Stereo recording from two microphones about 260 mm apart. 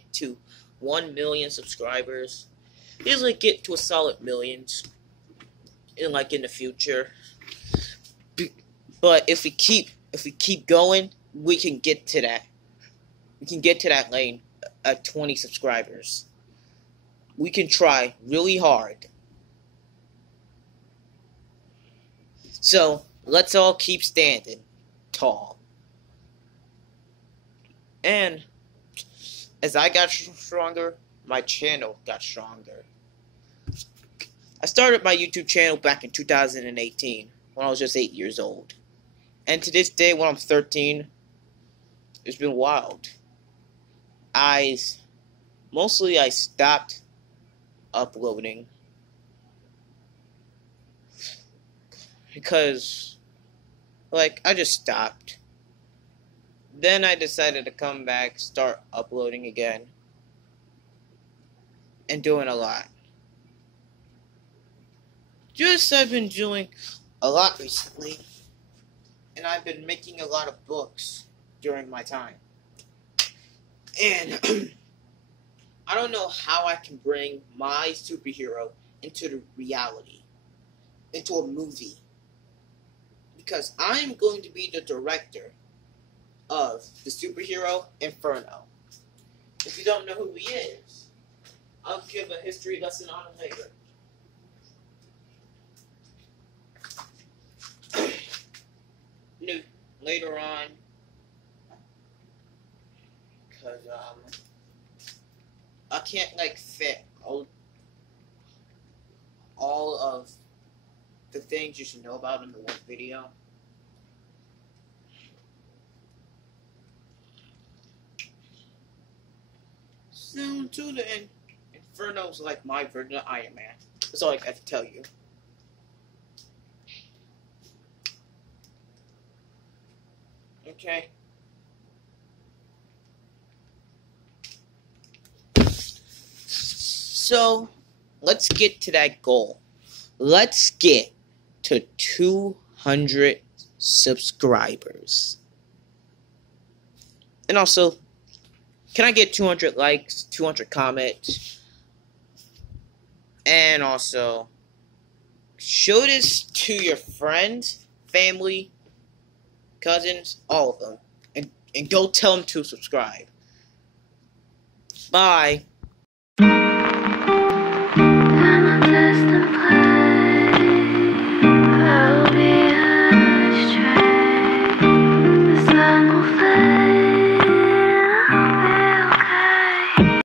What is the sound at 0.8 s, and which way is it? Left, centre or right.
Speech, right.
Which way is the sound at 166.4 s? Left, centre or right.
Centre.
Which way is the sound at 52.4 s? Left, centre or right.
Right.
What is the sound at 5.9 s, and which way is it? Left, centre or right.
Speech, right.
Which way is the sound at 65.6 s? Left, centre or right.
Right.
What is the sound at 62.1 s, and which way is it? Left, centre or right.
Speech, right.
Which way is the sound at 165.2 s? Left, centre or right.
Right.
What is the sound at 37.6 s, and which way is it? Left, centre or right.
Speech, right.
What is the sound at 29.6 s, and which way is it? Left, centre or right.
Speech, right.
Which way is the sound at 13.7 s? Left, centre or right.
Right.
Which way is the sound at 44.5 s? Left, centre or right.
Right.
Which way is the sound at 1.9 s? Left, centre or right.
Right.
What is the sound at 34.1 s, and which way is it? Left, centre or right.
Speech, right.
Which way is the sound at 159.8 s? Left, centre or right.
Right.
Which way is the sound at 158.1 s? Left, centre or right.
Right.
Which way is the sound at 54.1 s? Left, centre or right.
Right.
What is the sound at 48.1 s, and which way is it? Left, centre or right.
A man's voice, right.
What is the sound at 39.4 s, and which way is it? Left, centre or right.
Speech, right.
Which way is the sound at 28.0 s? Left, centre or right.
Right.